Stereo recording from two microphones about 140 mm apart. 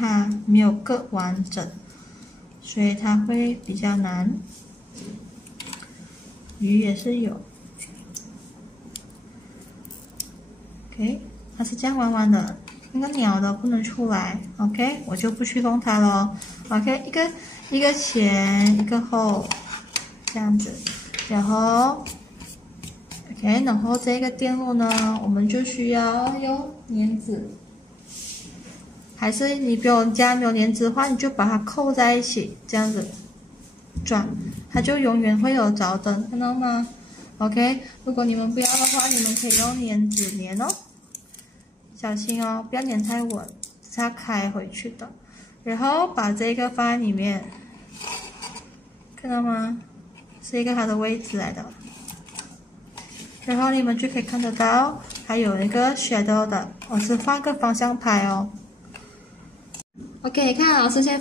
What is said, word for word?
它没有各完整，所以它会比较难。鱼也是有 ，OK， 它是这样弯弯的，那个鸟的不能出来 ，OK， 我就不去弄它咯 ，OK， 一个一个前一个后，这样子，然后 ，OK， 然后这个电路呢，我们就需要用粘纸。 还是你比如家没有粘纸的话，你就把它扣在一起，这样子转，它就永远会有着灯，看到吗 ？OK， 如果你们不要的话，你们可以用粘纸粘哦，小心哦，不要粘太稳，是要开回去的。然后把这个放在里面，看到吗？是一个它的位置来的。然后你们就可以看得到，还有一个 shadow 的，我是画个方向牌哦。OK， 看老师先。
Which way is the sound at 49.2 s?
20° left (ahead or behind).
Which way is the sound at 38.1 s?
40° left (ahead or behind).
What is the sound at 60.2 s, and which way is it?
A woman's voice, 90° left.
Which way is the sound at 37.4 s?
25° left (ahead or behind).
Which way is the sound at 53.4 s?
20° left (ahead or behind).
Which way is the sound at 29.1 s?
25° left (ahead or behind).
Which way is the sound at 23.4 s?
25° left (ahead or behind).